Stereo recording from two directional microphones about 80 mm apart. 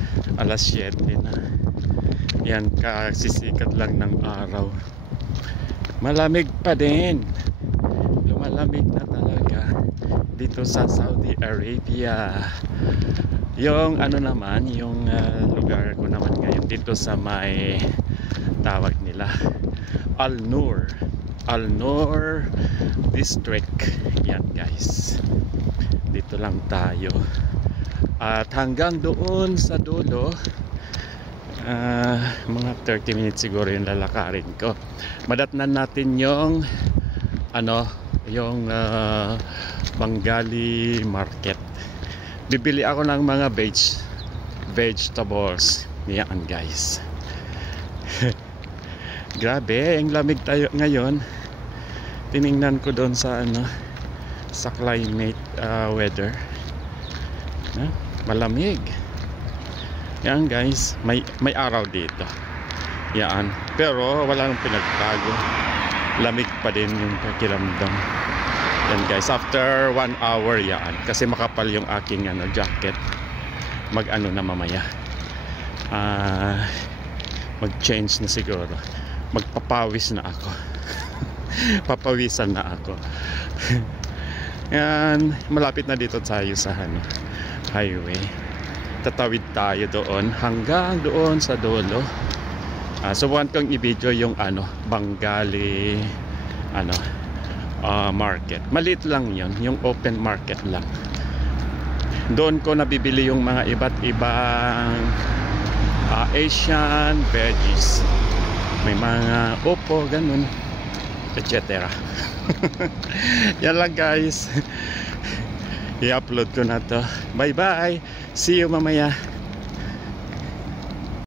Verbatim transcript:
alas siyete na. Yan, kasisikat lang ng araw. Malamig pa din. Lumalamig na talaga dito sa Saudi Arabia. Yung ano naman, yung uh, lugar ko naman ngayon dito sa may tawag nila Al Noor Al Noor District. Yan guys, dito lang tayo at hanggang doon sa dulo uh, mga thirty minutes siguro yung lalakarin ko. Madatnan natin yung ano yung uh, Bengali Market. Bibili ako ng mga veg vegetables. Yan guys. Grabe, ang lamig tayo ngayon. Tiningnan ko doon sa ano sa climate uh, weather. Huh? Malamig. Yan guys, may may araw dito. Yan, pero wala nang pinagtago. Lamig pa din yung pakiramdam. Yan guys, after one hour yan, kasi makapal yung aking ano jacket. Mag ano na mamaya. Ah, uh, mag-change na siguro. Magpapawis na ako. Papawisan na ako. Yan, malapit na dito tayo sa ano, highway. Tatawid tayo doon hanggang doon sa dulo. Uh, subukan kong i-video yung ano, Bengali ano, uh, market. Maliit lang yun, yung open market lang. Doon ko nabibili yung mga iba't ibang uh, Asian veggies. May mga opo, ganun, et cetera. Yan lang guys. I-upload ko na to. Bye bye. See you mamaya.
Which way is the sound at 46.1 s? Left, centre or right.
Left.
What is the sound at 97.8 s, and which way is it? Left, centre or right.
Speech, left.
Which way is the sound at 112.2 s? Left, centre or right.
Left.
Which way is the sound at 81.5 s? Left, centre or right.
Left.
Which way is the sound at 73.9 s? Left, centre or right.
Left.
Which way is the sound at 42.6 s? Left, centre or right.
Left.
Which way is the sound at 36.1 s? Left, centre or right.
Left.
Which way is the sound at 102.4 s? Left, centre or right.
Left.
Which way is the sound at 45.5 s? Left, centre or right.
Left.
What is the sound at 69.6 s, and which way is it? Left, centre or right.
Speech, left.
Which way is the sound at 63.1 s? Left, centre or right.
Left.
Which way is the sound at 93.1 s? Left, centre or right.
Left.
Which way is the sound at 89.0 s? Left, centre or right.
Left.